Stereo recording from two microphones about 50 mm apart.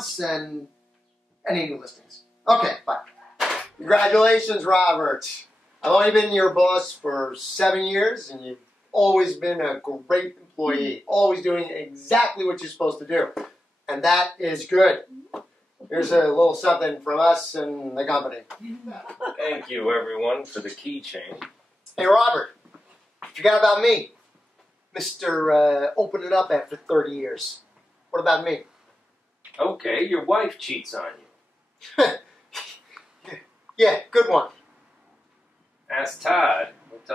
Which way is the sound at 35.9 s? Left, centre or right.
Centre.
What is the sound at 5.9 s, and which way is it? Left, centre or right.
A man's voice, centre.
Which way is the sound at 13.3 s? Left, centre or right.
Centre.